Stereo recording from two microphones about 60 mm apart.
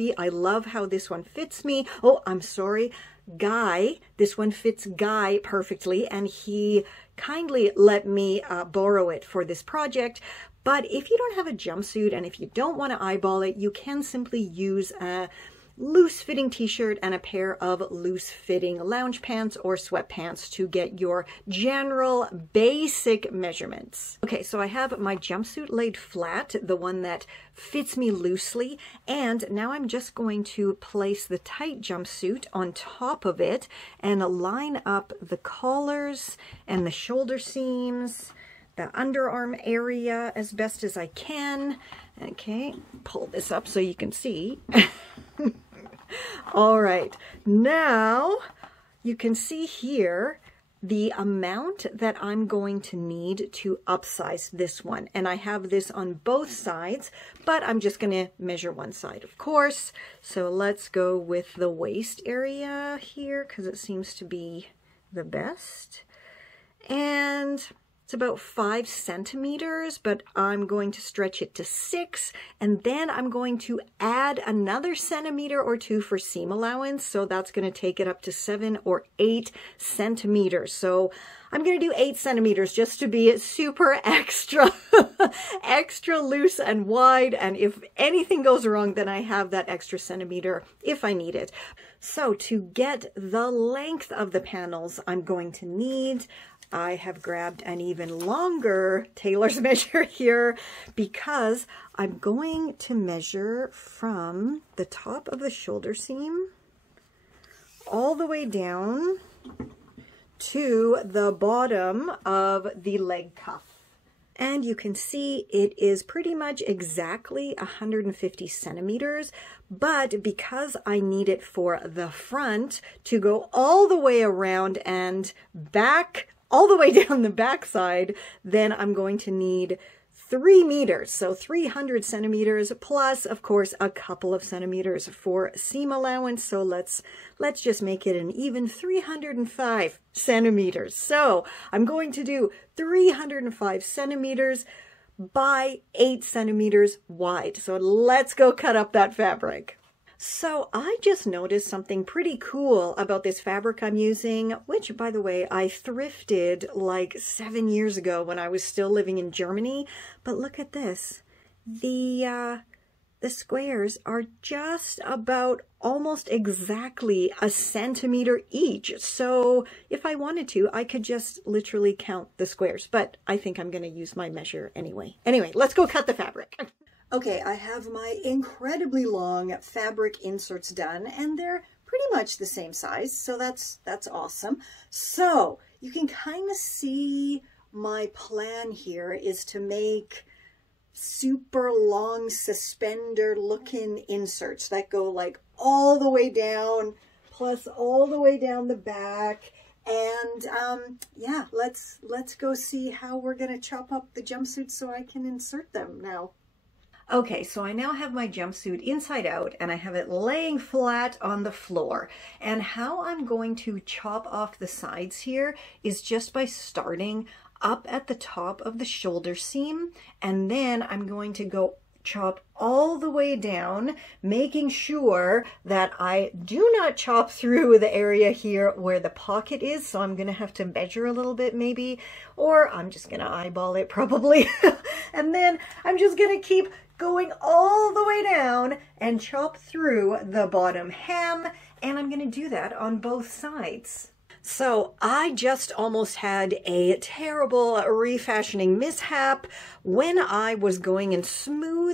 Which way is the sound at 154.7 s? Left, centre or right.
Right.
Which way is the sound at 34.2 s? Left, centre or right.
Right.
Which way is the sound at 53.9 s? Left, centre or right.
Right.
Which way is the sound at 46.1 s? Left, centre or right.
Right.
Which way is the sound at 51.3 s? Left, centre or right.
Right.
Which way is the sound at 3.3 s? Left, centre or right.
Centre.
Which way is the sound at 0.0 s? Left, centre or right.
Right.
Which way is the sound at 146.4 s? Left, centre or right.
Right.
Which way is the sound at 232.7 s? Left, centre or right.
Right.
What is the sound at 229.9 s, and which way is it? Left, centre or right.
Speech, right.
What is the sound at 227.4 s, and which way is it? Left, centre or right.
Speech, centre.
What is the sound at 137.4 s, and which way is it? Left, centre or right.
Speech, right.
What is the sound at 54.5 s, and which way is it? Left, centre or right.
Speech, right.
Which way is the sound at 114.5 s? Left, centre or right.
Right.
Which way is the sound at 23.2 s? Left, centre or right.
Centre.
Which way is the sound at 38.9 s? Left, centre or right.
Centre.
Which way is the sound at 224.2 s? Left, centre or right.
Right.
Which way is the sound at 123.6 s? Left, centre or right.
Centre.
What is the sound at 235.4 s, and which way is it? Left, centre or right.
Speech, right.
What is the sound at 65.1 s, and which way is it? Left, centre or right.
Speech, left.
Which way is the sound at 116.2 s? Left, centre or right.
Right.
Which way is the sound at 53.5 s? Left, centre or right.
Centre.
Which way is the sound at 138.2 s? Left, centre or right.
Right.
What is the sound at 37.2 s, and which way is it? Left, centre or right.
Speech, centre.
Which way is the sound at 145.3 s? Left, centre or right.
Right.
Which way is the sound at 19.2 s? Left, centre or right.
Centre.